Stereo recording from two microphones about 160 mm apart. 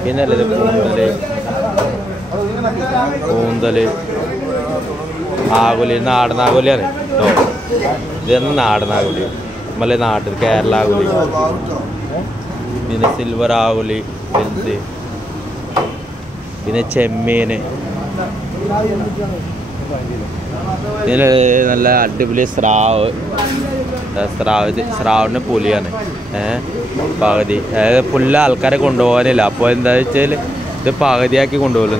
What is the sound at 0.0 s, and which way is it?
A man's voice, 10° right (ahead or behind).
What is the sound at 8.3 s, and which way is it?
Speech, centre (ahead or behind).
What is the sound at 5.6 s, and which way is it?
Speech, 5° right (ahead or behind).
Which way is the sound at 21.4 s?
55° right (ahead or behind).